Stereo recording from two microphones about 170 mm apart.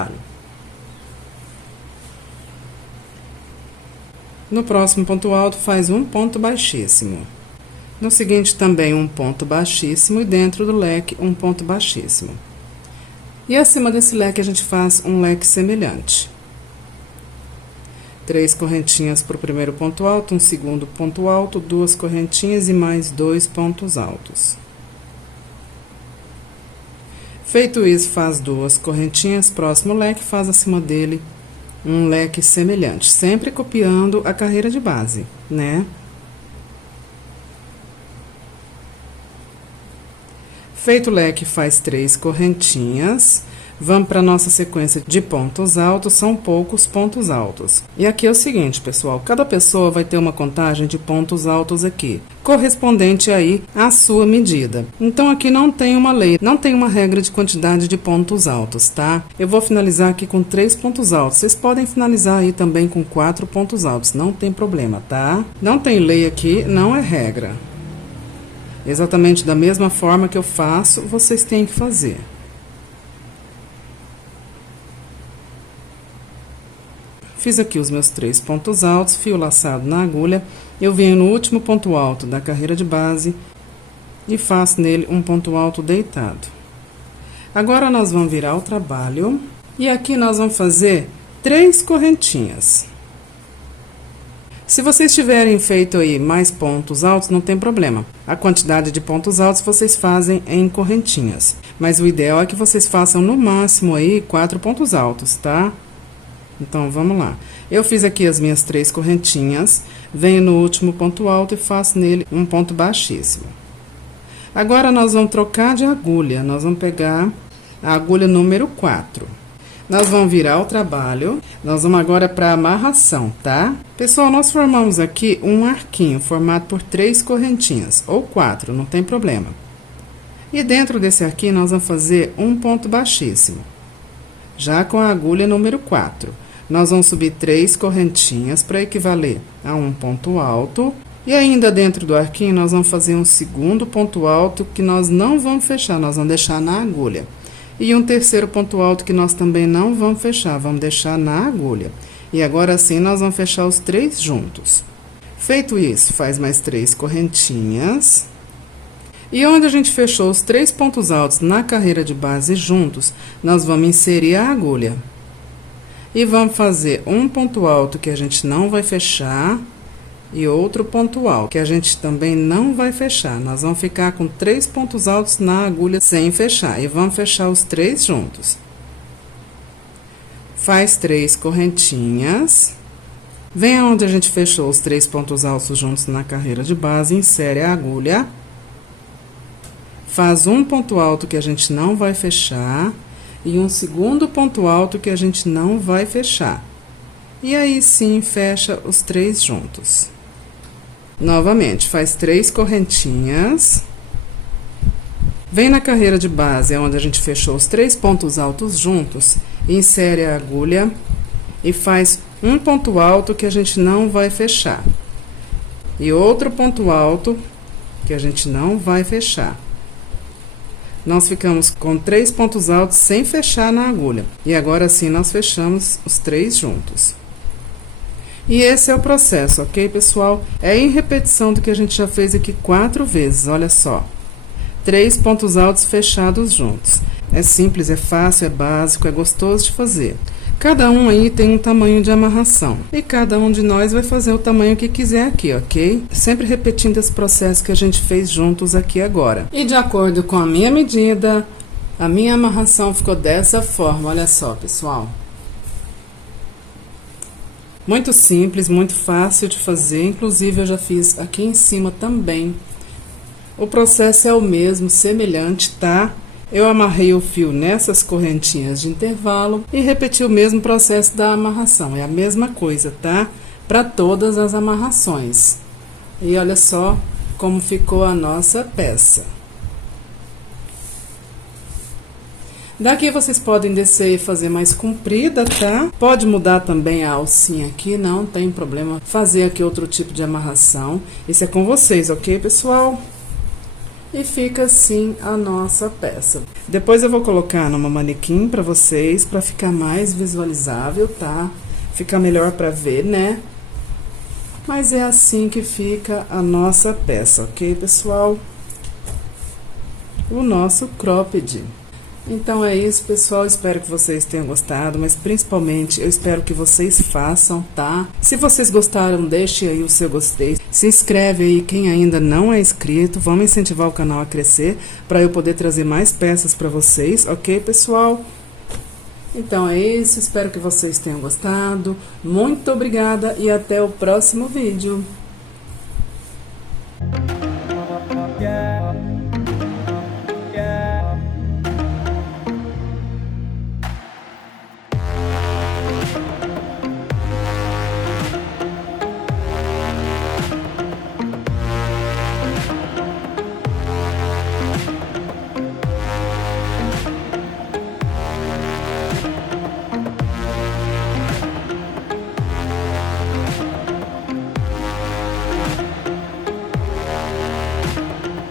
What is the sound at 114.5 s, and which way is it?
Speech, 45° left (ahead or behind).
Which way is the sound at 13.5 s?
45° left (ahead or behind).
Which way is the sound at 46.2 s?
45° left (ahead or behind).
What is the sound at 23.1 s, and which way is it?
Speech, 50° left (ahead or behind).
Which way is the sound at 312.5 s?
35° left (ahead or behind).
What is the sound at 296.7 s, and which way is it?
Speech, 45° left (ahead or behind).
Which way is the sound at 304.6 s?
35° left (ahead or behind).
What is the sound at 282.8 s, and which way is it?
A woman's voice, 40° left (ahead or behind).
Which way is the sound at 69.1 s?
50° left (ahead or behind).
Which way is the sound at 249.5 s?
35° left (ahead or behind).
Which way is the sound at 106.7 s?
50° left (ahead or behind).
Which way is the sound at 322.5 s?
55° left (ahead or behind).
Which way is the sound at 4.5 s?
50° left (ahead or behind).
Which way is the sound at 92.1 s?
45° left (ahead or behind).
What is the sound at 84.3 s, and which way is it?
A woman's voice, 50° left (ahead or behind).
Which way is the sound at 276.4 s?
35° left (ahead or behind).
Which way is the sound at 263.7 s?
40° left (ahead or behind).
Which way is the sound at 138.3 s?
50° left (ahead or behind).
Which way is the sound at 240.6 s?
55° left (ahead or behind).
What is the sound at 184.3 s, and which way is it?
Speech, 50° left (ahead or behind).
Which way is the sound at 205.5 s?
50° left (ahead or behind).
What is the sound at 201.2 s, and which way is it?
Speech, 55° left (ahead or behind).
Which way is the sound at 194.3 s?
50° left (ahead or behind).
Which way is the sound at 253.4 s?
40° left (ahead or behind).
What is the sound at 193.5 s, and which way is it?
Speech, 25° left (ahead or behind).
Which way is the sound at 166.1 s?
55° left (ahead or behind).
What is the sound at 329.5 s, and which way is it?
Speech, 30° left (ahead or behind).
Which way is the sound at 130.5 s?
50° left (ahead or behind).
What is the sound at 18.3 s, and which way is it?
Speech, 50° left (ahead or behind).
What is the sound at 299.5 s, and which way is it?
A woman's voice, 40° left (ahead or behind).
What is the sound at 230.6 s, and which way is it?
A woman's voice, 50° left (ahead or behind).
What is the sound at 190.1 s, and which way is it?
Speech, 55° left (ahead or behind).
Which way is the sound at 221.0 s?
55° left (ahead or behind).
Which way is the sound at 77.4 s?
50° left (ahead or behind).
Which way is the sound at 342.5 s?
Centre (ahead or behind).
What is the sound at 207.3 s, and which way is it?
A woman's voice, 55° left (ahead or behind).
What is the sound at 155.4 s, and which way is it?
Speech, 50° left (ahead or behind).